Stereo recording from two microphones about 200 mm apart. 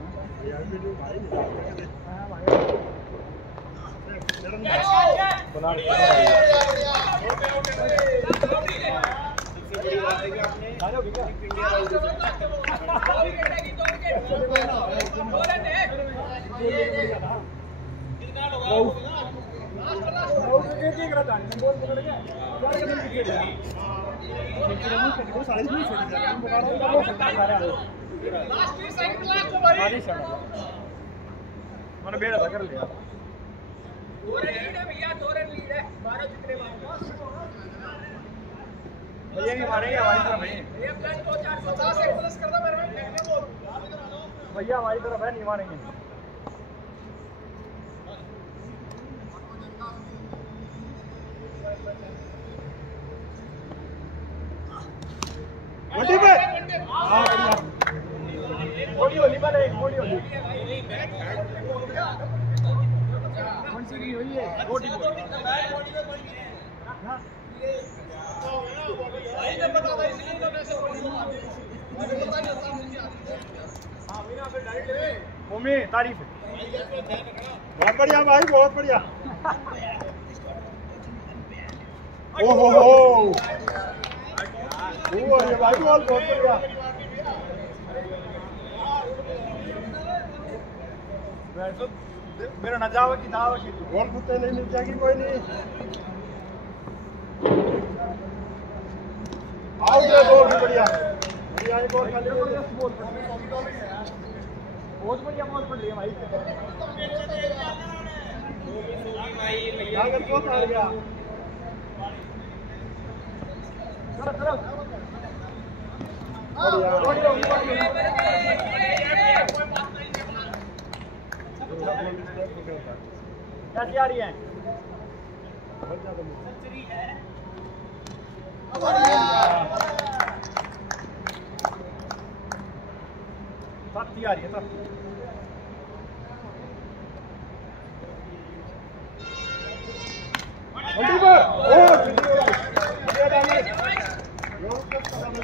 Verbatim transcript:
मैंने बेड़ा कर लिया दो रन लीड है भैया दो रन लीड है बारह जितने भैया नहीं मारेंगे हमारी तरफ है भैया प्लस दो चार सौ पचास एक प्लस कर दो मेरे में देखने बोल भैया हमारी तरफ है नहीं मारेंगे वोली पे हां बढ़िया वोली वोली पर एक वोली वोली कौन सी की हुई है वोली वोली हां भाई ने बता था इसलिए तो कैसे वोली मुझे पता नहीं था मुझे हां बिना फिर डायरेक्ट ले मम्मी तारीफ है बहुत बढ़िया भाई बहुत बढ़िया ओ हो हो वो ये भाई बॉल बहुत बढ़िया वैसे मेरा न जाओ कि दाव की बॉल कुत्ते नहीं मिल जाएगी कोई नहीं आउट है बॉल बढ़िया बढ़िया एक और खाली बॉल बहुत बढ़िया बॉल पड़ रही है भाई क्या कर क्यों हार गया चलो चलो कैसी आ रही है सख्ती आ रही है सख्ती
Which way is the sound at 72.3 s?
50° right (ahead or behind).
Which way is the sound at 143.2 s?
55° right (ahead or behind).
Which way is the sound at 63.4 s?
50° right (ahead or behind).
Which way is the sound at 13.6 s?
50° right (ahead or behind).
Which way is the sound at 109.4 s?
35° left (ahead or behind).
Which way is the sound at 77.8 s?
45° right (ahead or behind).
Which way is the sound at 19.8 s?
50° right (ahead or behind).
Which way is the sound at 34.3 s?
55° right (ahead or behind).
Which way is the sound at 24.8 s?
50° right (ahead or behind).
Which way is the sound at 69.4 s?
50° right (ahead or behind).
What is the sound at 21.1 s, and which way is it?
Speech, 55° left (ahead or behind).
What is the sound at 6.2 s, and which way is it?
Speech, 20° right (ahead or behind).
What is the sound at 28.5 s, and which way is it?
Speech, 50° right (ahead or behind).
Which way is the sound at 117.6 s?
55° right (ahead or behind).